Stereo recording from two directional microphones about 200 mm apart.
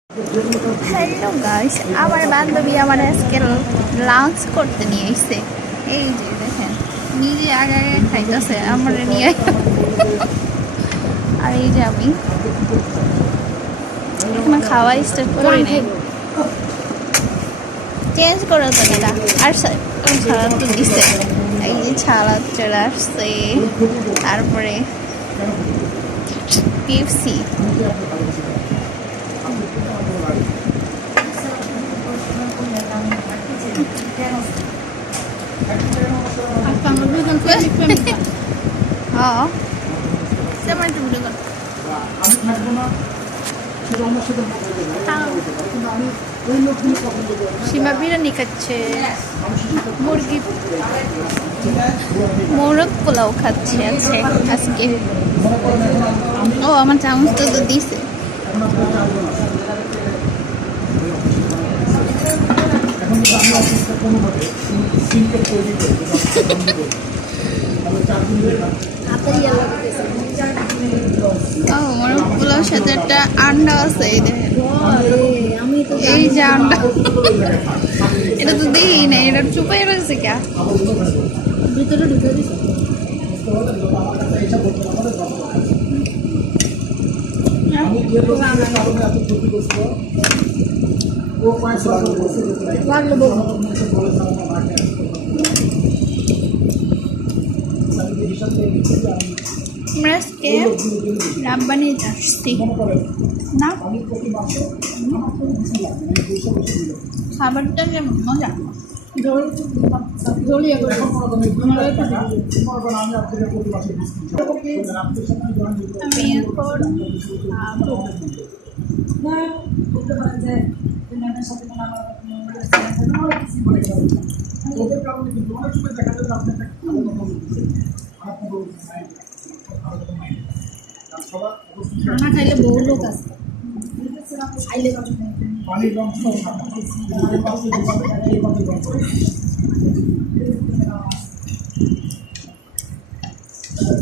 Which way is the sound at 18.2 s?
10° left (ahead or behind).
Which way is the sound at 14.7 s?
Centre (ahead or behind).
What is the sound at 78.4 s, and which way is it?
A woman's voice, 15° left (ahead or behind).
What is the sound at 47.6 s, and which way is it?
Speech, centre (ahead or behind).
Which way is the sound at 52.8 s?
Centre (ahead or behind).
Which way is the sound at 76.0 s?
15° left (ahead or behind).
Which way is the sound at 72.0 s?
20° left (ahead or behind).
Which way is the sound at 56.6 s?
20° left (ahead or behind).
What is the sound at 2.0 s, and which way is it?
Speech, 15° right (ahead or behind).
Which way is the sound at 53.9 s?
10° left (ahead or behind).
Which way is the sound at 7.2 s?
20° right (ahead or behind).